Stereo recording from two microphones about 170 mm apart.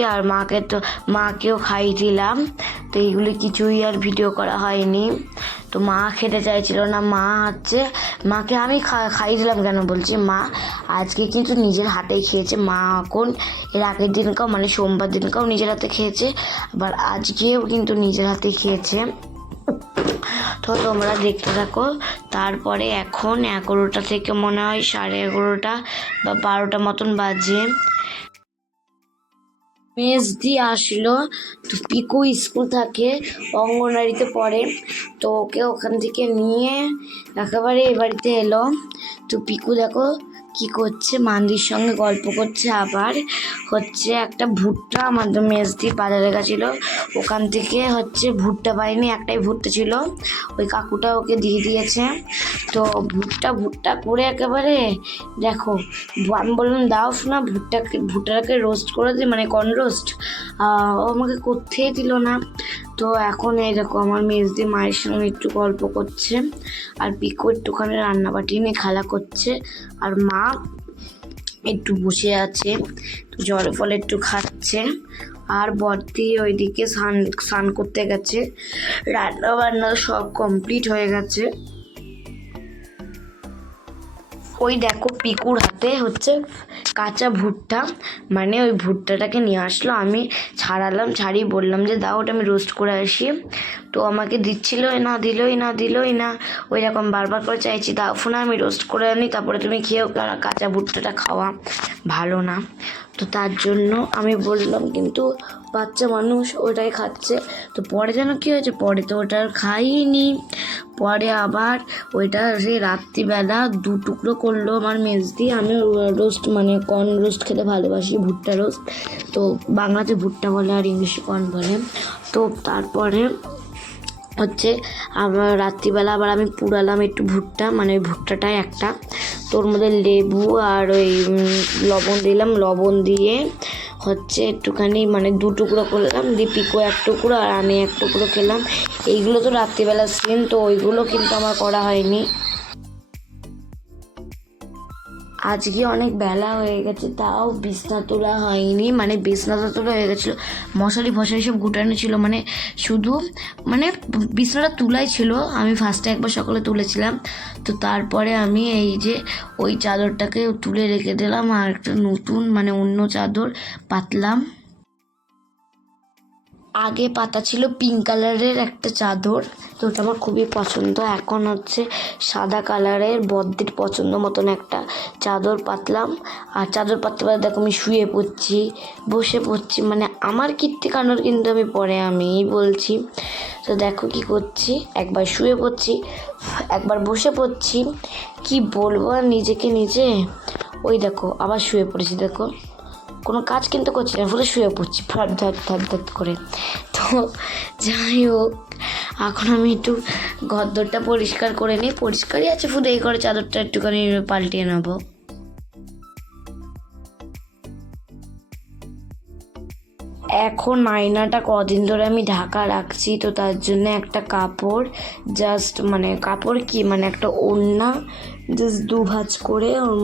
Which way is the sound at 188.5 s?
Centre (ahead or behind).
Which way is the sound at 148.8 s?
10° right (ahead or behind).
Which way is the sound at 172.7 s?
15° left (ahead or behind).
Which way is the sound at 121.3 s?
30° right (ahead or behind).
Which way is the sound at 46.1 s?
15° left (ahead or behind).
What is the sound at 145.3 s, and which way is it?
A woman's voice, 15° right (ahead or behind).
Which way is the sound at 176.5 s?
Centre (ahead or behind).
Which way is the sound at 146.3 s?
35° right (ahead or behind).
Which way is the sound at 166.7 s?
30° right (ahead or behind).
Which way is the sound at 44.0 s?
5° left (ahead or behind).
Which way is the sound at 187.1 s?
Centre (ahead or behind).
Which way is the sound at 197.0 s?
Centre (ahead or behind).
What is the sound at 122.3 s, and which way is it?
Speech, 5° right (ahead or behind).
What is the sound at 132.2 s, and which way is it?
Speech, 5° right (ahead or behind).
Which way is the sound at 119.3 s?
5° right (ahead or behind).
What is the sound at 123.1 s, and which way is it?
Speech, centre (ahead or behind).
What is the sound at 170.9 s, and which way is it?
A woman's voice, 5° left (ahead or behind).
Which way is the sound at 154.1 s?
5° right (ahead or behind).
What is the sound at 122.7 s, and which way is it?
Speech, 15° right (ahead or behind).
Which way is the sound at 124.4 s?
Centre (ahead or behind).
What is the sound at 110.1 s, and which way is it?
Speech, 10° right (ahead or behind).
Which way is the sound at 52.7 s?
Centre (ahead or behind).